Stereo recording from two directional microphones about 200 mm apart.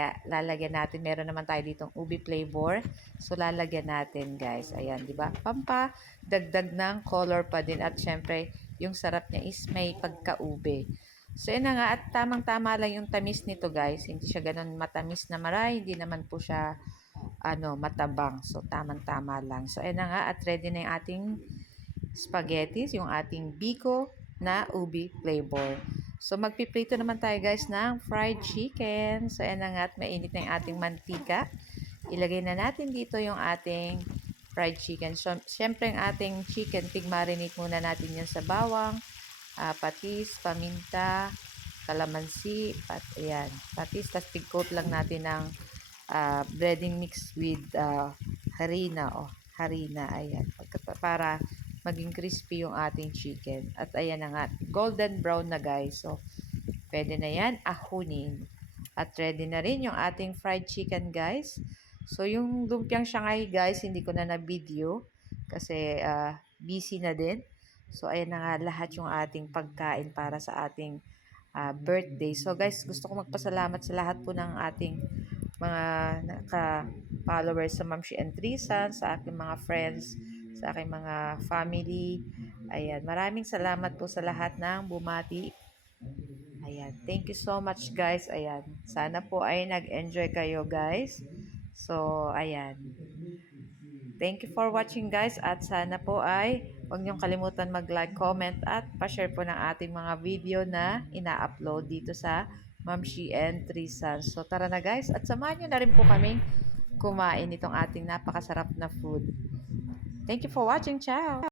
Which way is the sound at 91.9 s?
10° right (ahead or behind).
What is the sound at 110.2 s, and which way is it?
Speech, 15° right (ahead or behind).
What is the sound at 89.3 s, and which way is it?
Speech, 10° right (ahead or behind).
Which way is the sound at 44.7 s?
10° right (ahead or behind).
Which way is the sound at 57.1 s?
10° right (ahead or behind).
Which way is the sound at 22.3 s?
10° right (ahead or behind).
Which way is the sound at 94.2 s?
10° right (ahead or behind).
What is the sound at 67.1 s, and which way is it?
Speech, 40° right (ahead or behind).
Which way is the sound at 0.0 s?
10° right (ahead or behind).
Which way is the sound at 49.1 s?
15° right (ahead or behind).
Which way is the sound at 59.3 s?
10° right (ahead or behind).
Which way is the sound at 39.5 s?
5° right (ahead or behind).